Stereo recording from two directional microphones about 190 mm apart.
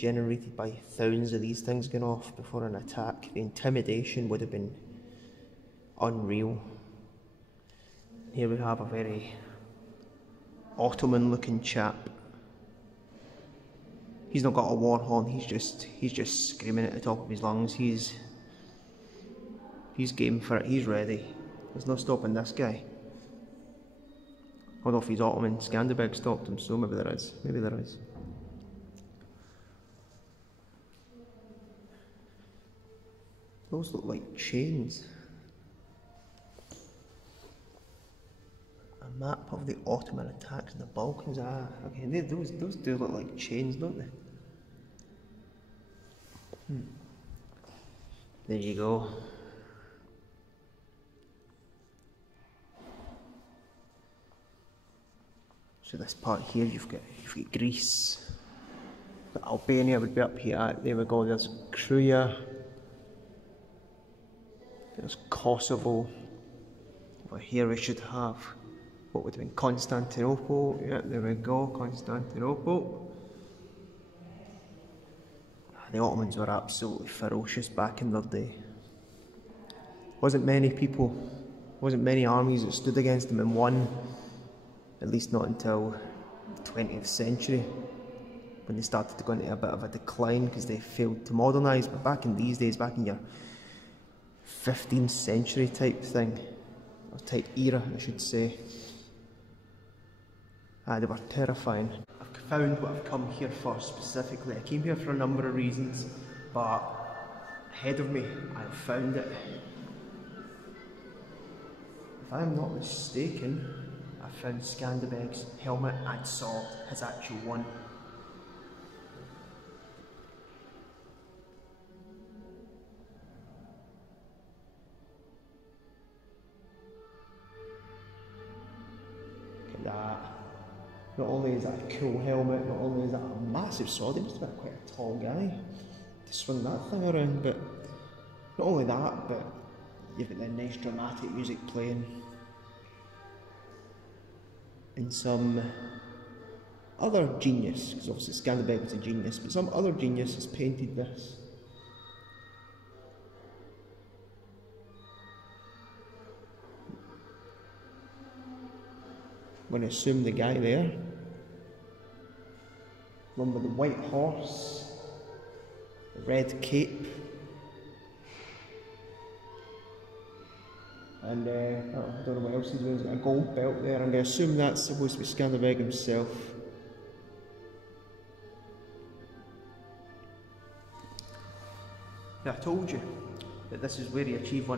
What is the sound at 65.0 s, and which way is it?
A man's voice, 5° left (ahead or behind).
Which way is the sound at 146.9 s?
40° right (ahead or behind).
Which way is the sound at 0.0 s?
10° left (ahead or behind).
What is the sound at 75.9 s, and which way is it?
Speech, 15° left (ahead or behind).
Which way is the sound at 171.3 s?
35° right (ahead or behind).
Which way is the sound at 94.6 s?
15° left (ahead or behind).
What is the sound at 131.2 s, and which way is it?
A man's voice, 35° right (ahead or behind).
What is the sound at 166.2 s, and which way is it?
A man's voice, 40° right (ahead or behind).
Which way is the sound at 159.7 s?
40° right (ahead or behind).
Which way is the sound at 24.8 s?
10° left (ahead or behind).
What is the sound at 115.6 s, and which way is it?
A man's voice, 10° right (ahead or behind).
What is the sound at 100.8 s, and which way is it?
A man's voice, 15° left (ahead or behind).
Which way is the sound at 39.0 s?
Centre (ahead or behind).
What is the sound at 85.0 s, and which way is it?
A man's voice, 20° left (ahead or behind).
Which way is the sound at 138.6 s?
35° right (ahead or behind).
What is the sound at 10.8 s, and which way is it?
A man's voice, 5° left (ahead or behind).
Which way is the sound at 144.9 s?
45° right (ahead or behind).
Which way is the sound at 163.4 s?
35° right (ahead or behind).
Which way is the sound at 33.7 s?
15° left (ahead or behind).